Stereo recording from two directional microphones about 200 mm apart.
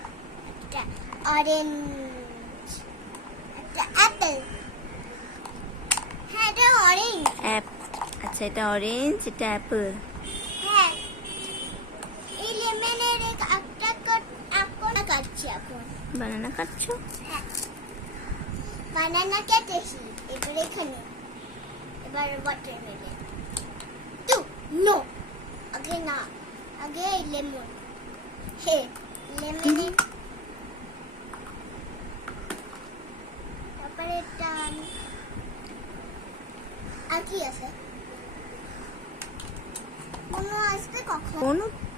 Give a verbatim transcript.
একটা অরেঞ্জ, একটা অ্যাপেল। হ্যাঁ এটা অরেঞ্জ। অ্যাপ আচ্ছা এটা অরেঞ্জ, এটা অ্যাপেল। হ্যাঁ এই লেমনের একটা কাট এখন কাটছি এখন। বানানা কাটছো? হ্যাঁ বানানা কেটেছি। এবার এখানে এবার ওয়াটারমেলন। টু নো আগে না আগে লেমন। হে লেমনে তারপরে এটা আর কি আছে? কোনো আসবে কখন?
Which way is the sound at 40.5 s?
15° right (ahead or behind).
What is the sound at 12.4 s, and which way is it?
Child singing, 25° right (ahead or behind).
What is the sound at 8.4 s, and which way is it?
Speech, 5° left (ahead or behind).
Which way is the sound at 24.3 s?
15° right (ahead or behind).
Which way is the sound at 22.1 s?
20° right (ahead or behind).